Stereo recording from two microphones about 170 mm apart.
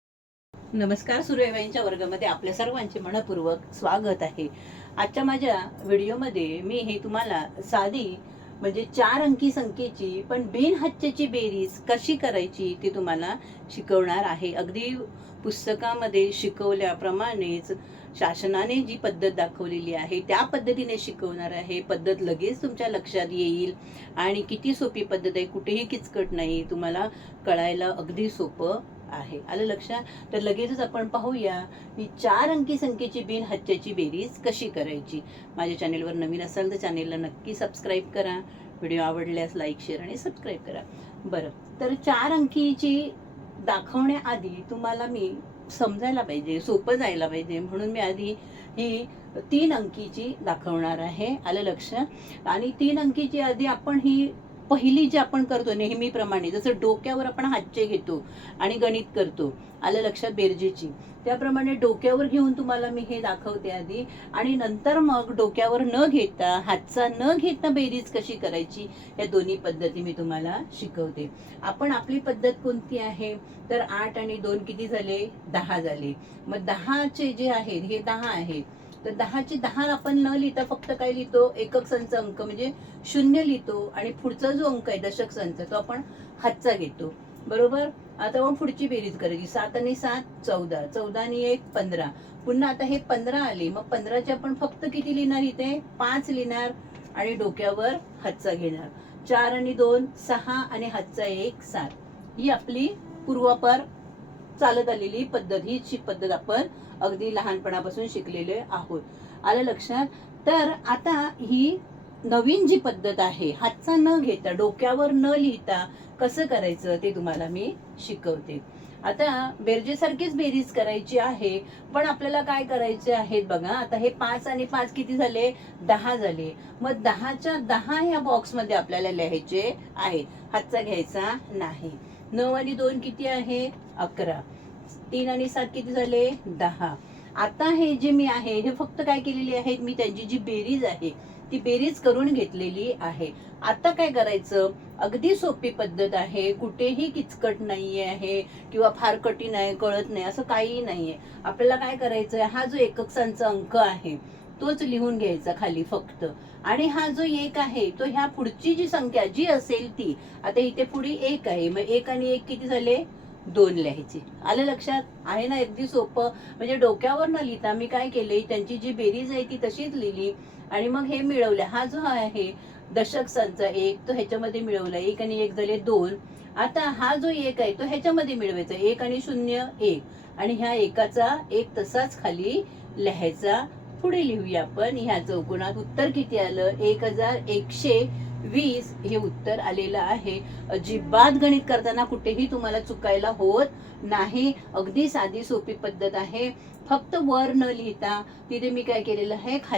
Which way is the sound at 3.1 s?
20° left (ahead or behind).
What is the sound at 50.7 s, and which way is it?
A woman's voice, 5° right (ahead or behind).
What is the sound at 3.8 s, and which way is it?
A woman's voice, 10° left (ahead or behind).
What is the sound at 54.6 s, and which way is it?
A woman's voice, 10° right (ahead or behind).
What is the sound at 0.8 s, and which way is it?
A woman's voice, 65° left (ahead or behind).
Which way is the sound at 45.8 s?
10° right (ahead or behind).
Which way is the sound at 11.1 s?
5° right (ahead or behind).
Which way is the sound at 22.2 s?
5° right (ahead or behind).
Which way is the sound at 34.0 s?
5° right (ahead or behind).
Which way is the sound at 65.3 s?
10° right (ahead or behind).